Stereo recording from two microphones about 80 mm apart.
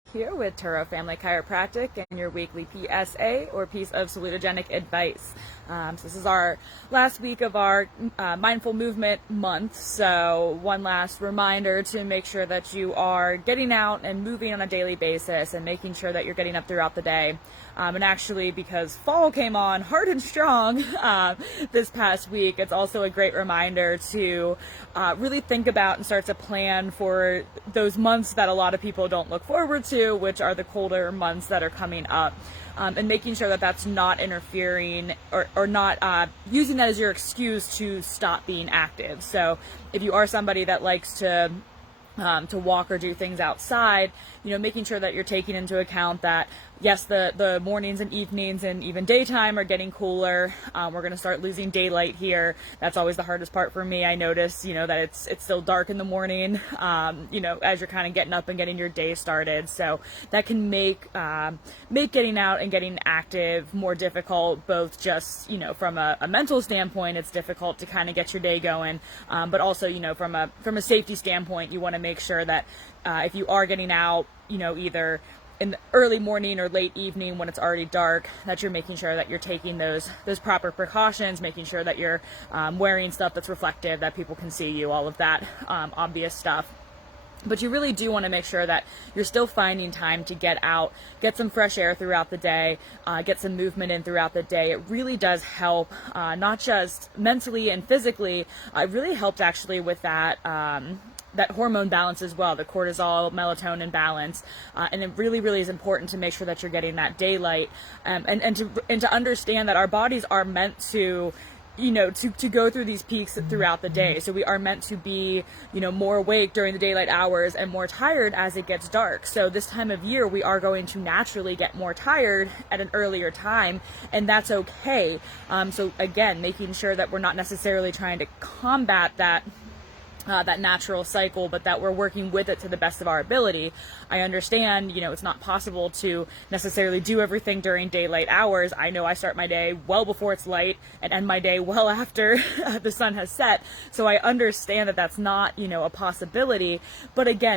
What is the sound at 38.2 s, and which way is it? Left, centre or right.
Speech, right.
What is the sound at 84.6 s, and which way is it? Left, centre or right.
Speech, right.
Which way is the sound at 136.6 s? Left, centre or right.
Right.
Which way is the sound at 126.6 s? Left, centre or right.
Right.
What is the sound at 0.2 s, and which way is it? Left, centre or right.
Speech, right.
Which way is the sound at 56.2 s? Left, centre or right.
Right.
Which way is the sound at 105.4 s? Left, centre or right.
Right.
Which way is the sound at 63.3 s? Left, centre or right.
Right.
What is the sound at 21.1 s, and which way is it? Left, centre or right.
Speech, right.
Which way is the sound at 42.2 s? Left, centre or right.
Right.